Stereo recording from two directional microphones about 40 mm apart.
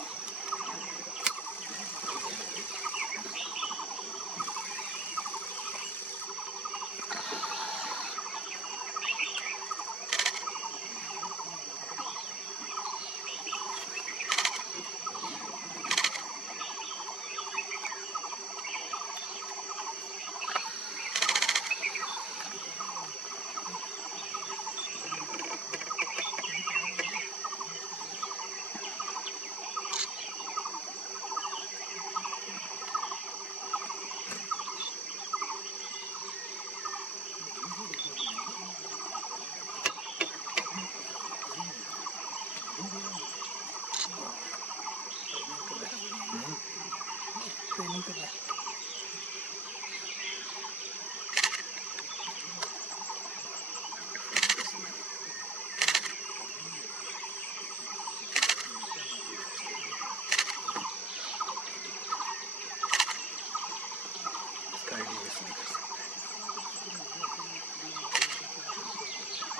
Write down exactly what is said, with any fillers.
Sky D S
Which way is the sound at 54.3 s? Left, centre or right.
Centre.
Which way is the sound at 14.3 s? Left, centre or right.
Centre.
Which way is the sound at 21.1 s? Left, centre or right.
Centre.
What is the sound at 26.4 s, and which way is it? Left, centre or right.
Chicken, centre.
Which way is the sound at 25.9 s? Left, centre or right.
Right.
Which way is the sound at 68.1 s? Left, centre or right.
Centre.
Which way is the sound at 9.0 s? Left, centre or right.
Centre.